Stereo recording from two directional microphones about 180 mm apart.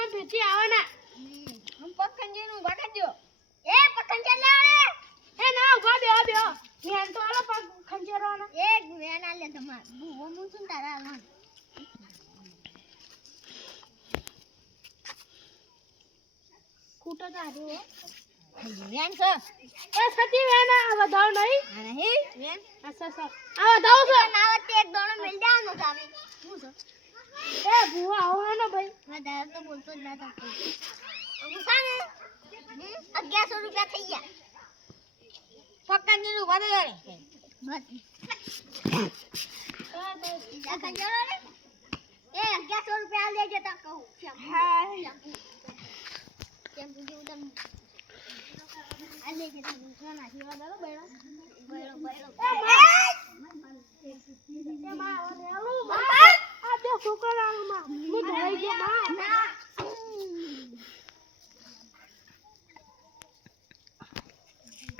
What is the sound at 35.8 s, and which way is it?
Speech, 20° right (ahead or behind).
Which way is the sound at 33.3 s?
40° right (ahead or behind).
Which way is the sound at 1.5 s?
40° right (ahead or behind).